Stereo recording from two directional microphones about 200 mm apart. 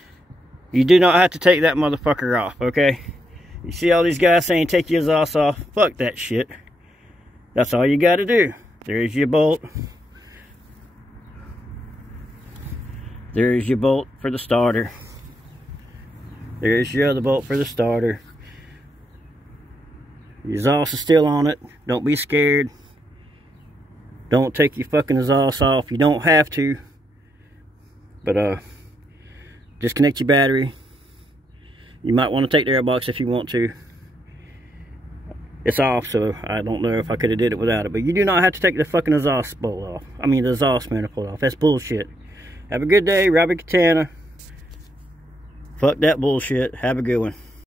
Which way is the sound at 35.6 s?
10° right (ahead or behind).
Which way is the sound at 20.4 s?
15° right (ahead or behind).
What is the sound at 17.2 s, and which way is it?
Speech, 5° right (ahead or behind).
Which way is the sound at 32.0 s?
25° right (ahead or behind).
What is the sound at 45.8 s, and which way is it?
Speech, 5° left (ahead or behind).